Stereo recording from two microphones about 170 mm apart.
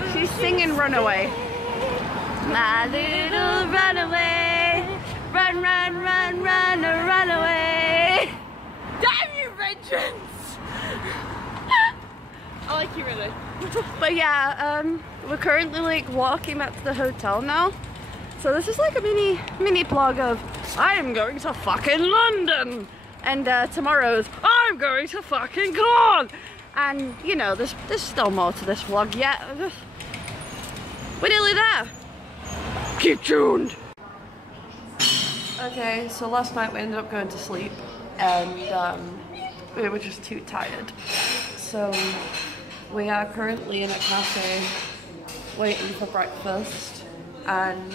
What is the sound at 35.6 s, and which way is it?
Speech, 5° left (ahead or behind).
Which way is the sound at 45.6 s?
60° right (ahead or behind).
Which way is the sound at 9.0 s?
30° right (ahead or behind).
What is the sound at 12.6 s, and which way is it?
Speech, 40° right (ahead or behind).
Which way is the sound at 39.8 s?
5° right (ahead or behind).